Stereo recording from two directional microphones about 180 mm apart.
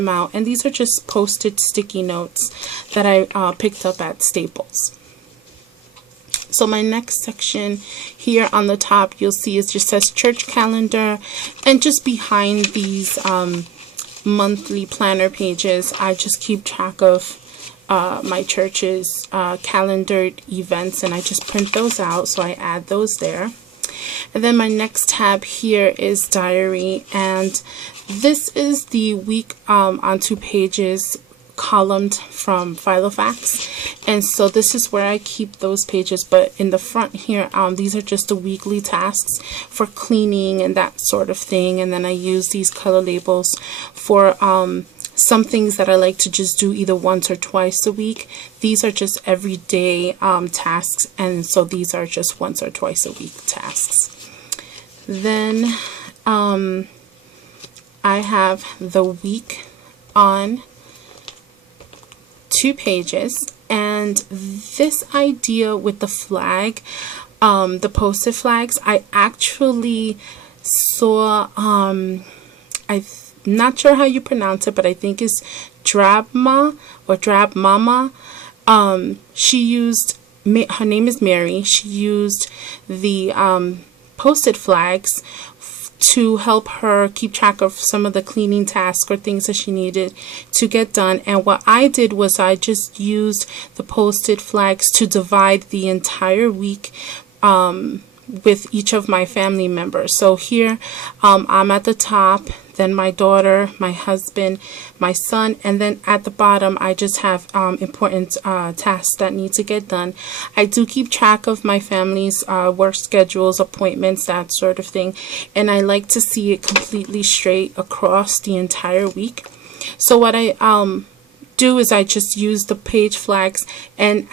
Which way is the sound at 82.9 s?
40° right (ahead or behind).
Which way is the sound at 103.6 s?
45° right (ahead or behind).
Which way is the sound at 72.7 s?
45° right (ahead or behind).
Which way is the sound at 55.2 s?
40° right (ahead or behind).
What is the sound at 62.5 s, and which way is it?
Speech, 40° right (ahead or behind).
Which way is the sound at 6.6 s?
40° right (ahead or behind).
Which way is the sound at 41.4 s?
40° right (ahead or behind).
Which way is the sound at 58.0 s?
45° right (ahead or behind).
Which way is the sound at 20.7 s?
40° right (ahead or behind).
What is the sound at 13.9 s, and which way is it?
Speech, 40° right (ahead or behind).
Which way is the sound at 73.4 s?
40° right (ahead or behind).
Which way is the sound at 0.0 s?
40° right (ahead or behind).